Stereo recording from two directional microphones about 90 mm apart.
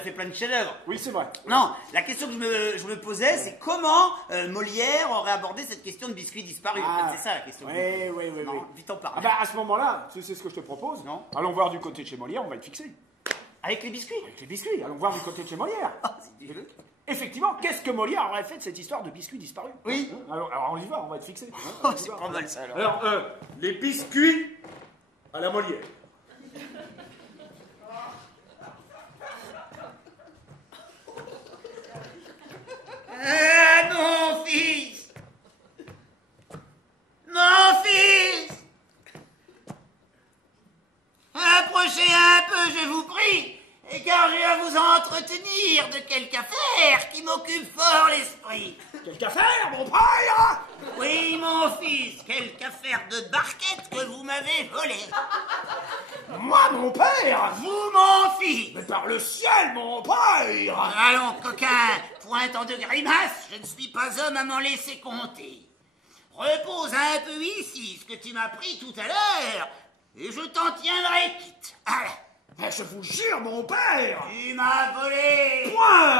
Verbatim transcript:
fait plein de chefs-d'œuvre. Oui, c'est vrai. Non, la question que je me, je me posais, c'est comment euh, Molière aurait abordé cette question de biscuits disparus. Ah, en fait, c'est ça la question. Oui, oui, oui. Non, vite en parle. Ah bah, à ce moment-là, c'est ce que je te propose. Non. Allons voir du côté de chez Molière, on va le fixer. Avec les biscuits? Avec les biscuits, allons voir du côté de chez Molière. Ah, c'est dégueu. Effectivement, qu'est-ce que Molière aurait fait de cette histoire de biscuits disparus? Oui. Alors, alors on y va, on va te fixer. Oh, c'est pas mal ça alors. Alors, euh, les biscuits à la Molière. Ah non, fils! Non, fils! Approchez un peu, je vous prie, car j'ai à vous entretenir de quelque affaire qui m'occupe fort l'esprit. Quelque affaire, mon père? Oui, mon fils, quelque affaire de barquette que vous m'avez volée. Moi, mon père? Vous, mon fils? Mais par le ciel, mon père! Allons, coquin, pointant de grimace, je ne suis pas homme à m'en laisser compter. Repose un peu ici ce que tu m'as pris tout à l'heure, et je t'en tiendrai quitte. Allez. Je vous jure, mon père! Tu m'as volé! Point!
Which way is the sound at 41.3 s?
10° right (ahead or behind).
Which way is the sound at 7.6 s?
45° right (ahead or behind).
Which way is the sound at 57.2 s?
45° left (ahead or behind).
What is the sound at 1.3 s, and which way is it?
A man's voice, 20° left (ahead or behind).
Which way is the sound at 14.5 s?
25° right (ahead or behind).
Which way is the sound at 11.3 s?
15° right (ahead or behind).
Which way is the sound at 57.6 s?
5° right (ahead or behind).